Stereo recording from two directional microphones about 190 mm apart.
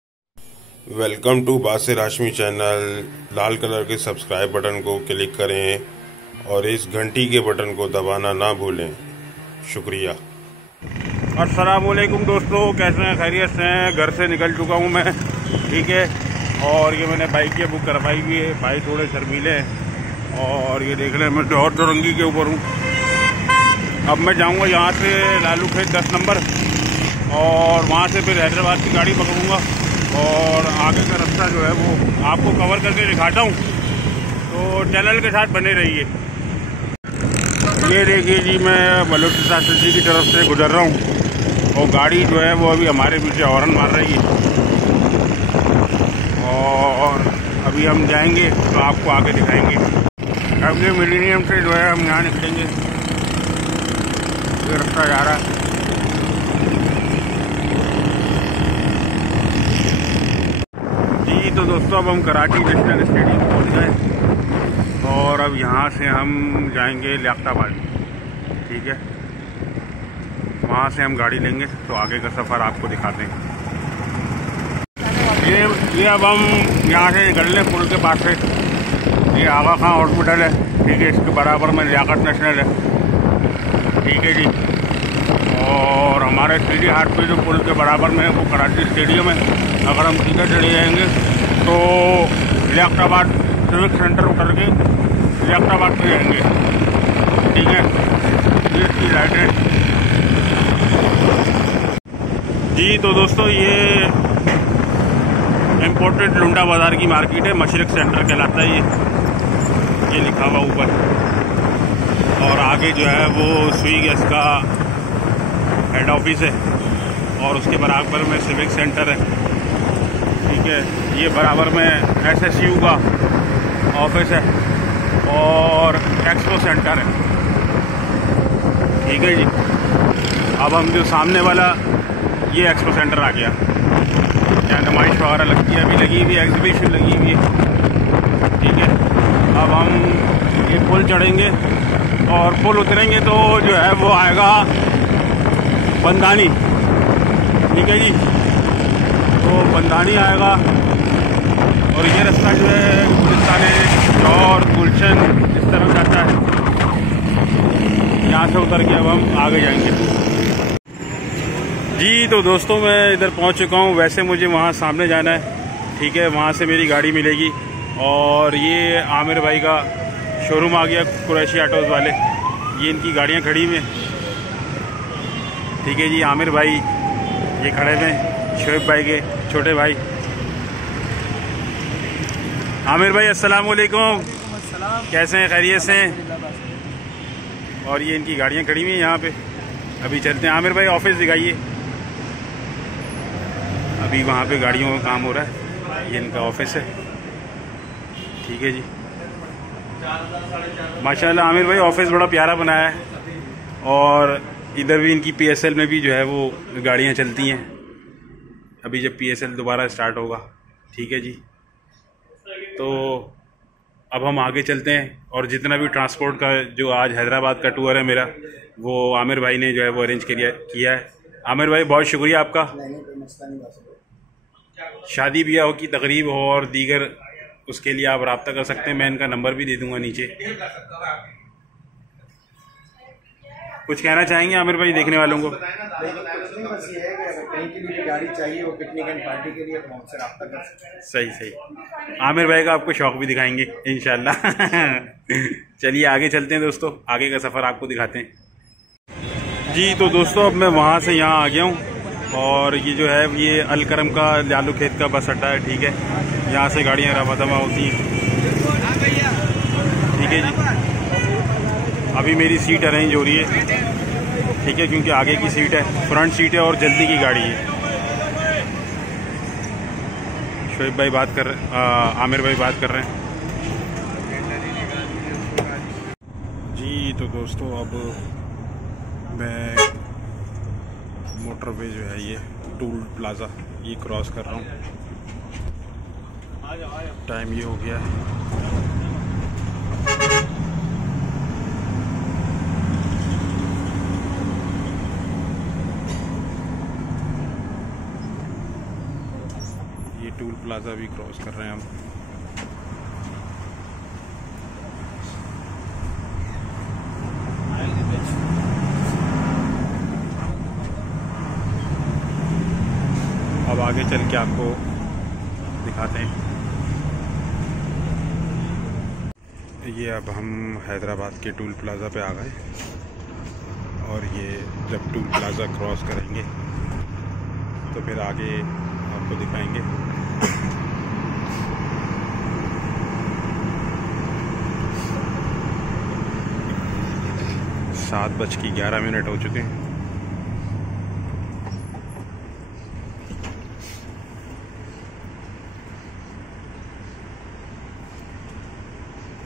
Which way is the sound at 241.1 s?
10° left (ahead or behind).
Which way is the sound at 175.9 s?
5° left (ahead or behind).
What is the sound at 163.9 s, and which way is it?
A man's voice, 15° left (ahead or behind).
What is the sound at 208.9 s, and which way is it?
A man's voice, 10° left (ahead or behind).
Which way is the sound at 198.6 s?
5° left (ahead or behind).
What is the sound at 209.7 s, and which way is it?
Speech, 15° left (ahead or behind).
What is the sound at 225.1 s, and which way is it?
Speech, 10° left (ahead or behind).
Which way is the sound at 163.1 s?
25° left (ahead or behind).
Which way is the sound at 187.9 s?
10° left (ahead or behind).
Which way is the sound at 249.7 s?
Centre (ahead or behind).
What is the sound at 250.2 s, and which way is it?
Speech, 15° left (ahead or behind).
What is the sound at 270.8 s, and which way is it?
Speech, 25° left (ahead or behind).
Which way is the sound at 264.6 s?
15° left (ahead or behind).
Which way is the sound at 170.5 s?
Centre (ahead or behind).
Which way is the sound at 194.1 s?
10° left (ahead or behind).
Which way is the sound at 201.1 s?
15° left (ahead or behind).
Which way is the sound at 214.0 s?
Centre (ahead or behind).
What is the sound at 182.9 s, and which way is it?
A man's voice, 10° left (ahead or behind).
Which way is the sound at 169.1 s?
15° left (ahead or behind).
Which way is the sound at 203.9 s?
15° left (ahead or behind).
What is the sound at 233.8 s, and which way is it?
Speech, 10° left (ahead or behind).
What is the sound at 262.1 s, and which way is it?
Speech, 10° left (ahead or behind).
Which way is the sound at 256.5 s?
10° left (ahead or behind).